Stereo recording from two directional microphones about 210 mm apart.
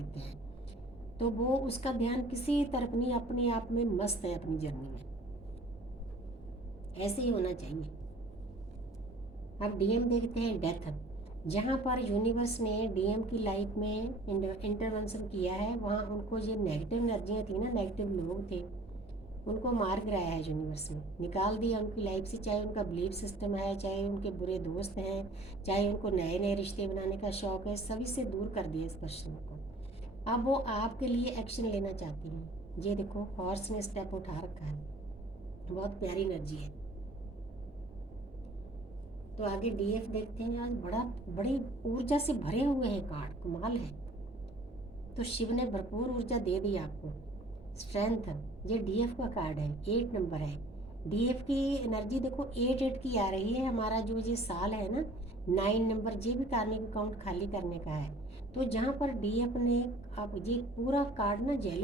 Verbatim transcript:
तो वो उसका ध्यान किसी तरफ नहीं, अपने आप में मस्त है अपनी जर्नी में। ऐसे ही होना चाहिए। अब डीएम देखते हैं डेथ। जहाँ पर यूनिवर्स ने डीएम की लाइफ में इंटरवेंशन किया है, वहाँ उनको ये नेगेटिव एनर्जियाँ थी ना, नेगेटिव लोग थे, उनको मार गिराया है यूनिवर्स ने, निकाल दिया उनकी लाइफ से। चाहे उनका बिलीफ सिस्टम है, चाहे उनके बुरे दोस्त हैं, चाहे उनको नए नए रिश्ते बनाने का शौक़ है, सभी से दूर कर दिया इस पर्सन को। अब वो आपके लिए एक्शन लेना चाहती हैं। ये देखो हॉर्स ने स्टेप उठा रखा है, बहुत प्यारी एनर्जी है। तो आगे डीएफ देखते हैं। आज बड़ा बड़ी ऊर्जा से भरे हुए हैं कार्ड, कमाल है। तो शिव ने भरपूर ऊर्जा दे दी आपको, स्ट्रेंथ। ये डीएफ का कार्ड है, एट नंबर है। डीएफ की एनर्जी देखो एट एट की आ रही है। हमारा जो ये साल है ना, नाइन नंबर, ये भी कार्मिक अकाउंट खाली करने का है। तो जहाँ पर डीएफ ने अब ये पूरा कार्ड ना जेलो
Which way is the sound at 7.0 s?
30° left (ahead or behind).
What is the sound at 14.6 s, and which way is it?
A woman's voice, 30° left (ahead or behind).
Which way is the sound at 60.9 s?
30° left (ahead or behind).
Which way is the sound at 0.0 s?
30° left (ahead or behind).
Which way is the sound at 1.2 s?
30° left (ahead or behind).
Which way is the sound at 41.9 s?
30° left (ahead or behind).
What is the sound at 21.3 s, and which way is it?
A woman's voice, 30° left (ahead or behind).